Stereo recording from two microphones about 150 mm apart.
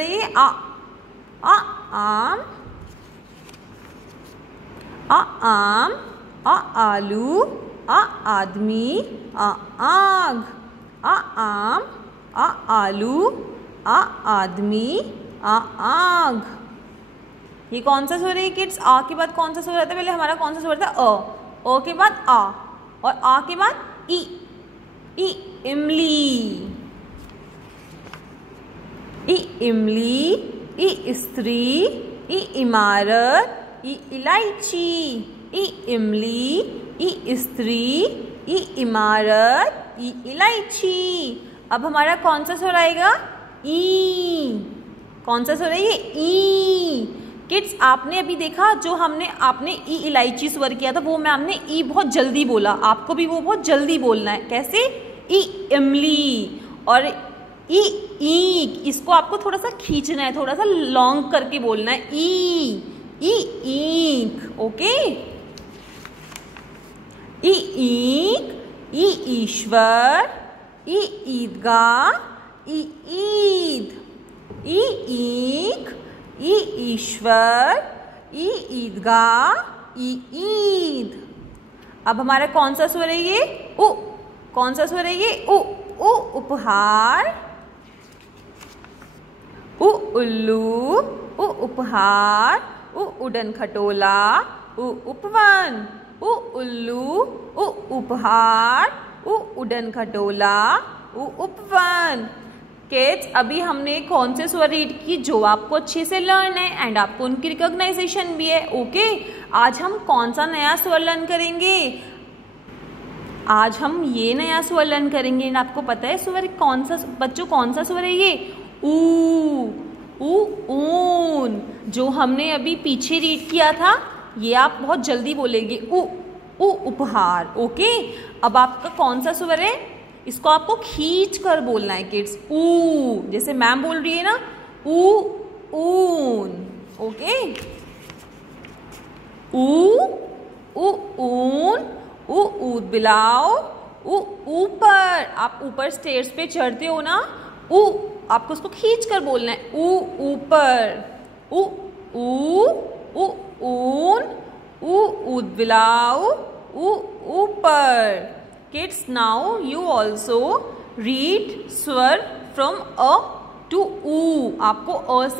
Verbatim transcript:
a a आम a आम a आलू a आदमी a आग a आम a आलू a आदमी a आग। ये कौन सा स्वर है किड्स? आ के बाद कौन सा स्वर आता है? पहले हमारा कौन सा स्वर था? अ। अ के बाद आ और आ के बाद ई। ई इमली, ई इमली, ई स्त्री, ई इमारत, ई इलायची। ई इमली, ई स्त्री, ई इमारत, ई इलायची। अब हमारा कौन सा स्वर आएगा? ई। कौन सा स्वर है ये? ई। किड्स आपने अभी देखा जो हमने आपने ई इलायची स्वर किया था वो मैं हमने ई बहुत जल्दी बोला, आपको भी वो बहुत जल्दी बोलना है। कैसे? ई इमली और ई ईक, इसको आपको थोड़ा सा खींचना है, थोड़ा सा लॉन्ग करके बोलना है। ई ई ईक, ओके। ई ईक, ई ईश्वर, ई ईदगाह, ई ईद। ई ईक, ई ईश्वर, ई ईदगाह, ई ईद। अब हमारा कौन सा स्वर है ये? उ। कौन सा स्वर है ये? उ। उ उपहार, उ उल्लू, उ उपहार, उ उड़न खटोला, उ उपवन। उ उल्लू, उ उपहार, उ उड़न खटोला, उ उपवन। किड्स अभी हमने कौन से स्वर रीड की जो आपको अच्छे से लर्न है एंड आपको उनकी रिकॉग्नाइजेशन भी है, ओके। आज हम कौन सा नया स्वर लर्न करेंगे? आज हम ये नया स्वर लर्न करेंगे एंड आपको पता है स्वर कौन सा? बच्चों कौन सा स्वर है ये? ऊ। ऊ ऊन, जो हमने अभी पीछे रीड किया था ये आप बहुत जल्दी बोलेंगे। उ। उ उपहार, ओके। अब आपका कौन सा स्वर है? इसको आपको खींच कर बोलना है किड्स। ऊ, जैसे मैम बोल रही है ना, ऊ ऊन, ओके। ऊ ऊ ऊन, ऊ ऊद बिलाओ, ऊ ऊपर। आप ऊपर स्टेयर्स पे चढ़ते हो ना, ऊ आपको उसको खींच कर बोलना है। ऊ ऊपर, ऊ ऊ ऊ ऊन, ऊ ऊद बिलाओ, ऊ ऊपर। Kids, now you also read स्वर from a to u। आपको अ से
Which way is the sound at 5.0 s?
15° right (ahead or behind).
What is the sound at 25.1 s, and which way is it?
A woman's voice, 15° right (ahead or behind).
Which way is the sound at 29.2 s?
15° right (ahead or behind).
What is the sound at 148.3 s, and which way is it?
A woman's voice, 5° right (ahead or behind).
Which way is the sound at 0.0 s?
15° right (ahead or behind).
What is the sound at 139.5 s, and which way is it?
A woman's voice, 10° right (ahead or behind).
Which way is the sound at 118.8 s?
5° right (ahead or behind).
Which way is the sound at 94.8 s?
10° right (ahead or behind).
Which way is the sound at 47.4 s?
10° right (ahead or behind).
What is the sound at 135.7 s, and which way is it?
A woman's voice, 10° right (ahead or behind).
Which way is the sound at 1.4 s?
15° right (ahead or behind).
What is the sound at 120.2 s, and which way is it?
A woman's voice, 5° right (ahead or behind).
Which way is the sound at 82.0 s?
15° right (ahead or behind).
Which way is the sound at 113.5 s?
15° right (ahead or behind).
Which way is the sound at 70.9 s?
15° right (ahead or behind).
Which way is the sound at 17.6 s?
15° right (ahead or behind).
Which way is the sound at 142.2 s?
10° right (ahead or behind).